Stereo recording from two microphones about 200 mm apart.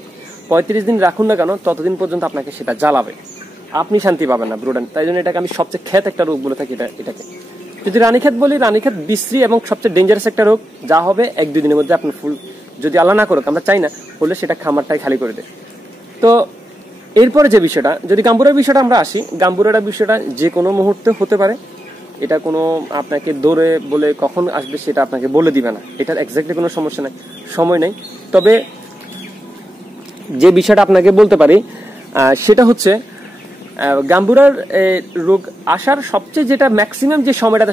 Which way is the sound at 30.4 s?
Centre (ahead or behind).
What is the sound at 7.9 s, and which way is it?
Speech, 15° right (ahead or behind).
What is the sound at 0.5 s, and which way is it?
Speech, 15° right (ahead or behind).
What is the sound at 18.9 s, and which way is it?
Speech, 20° right (ahead or behind).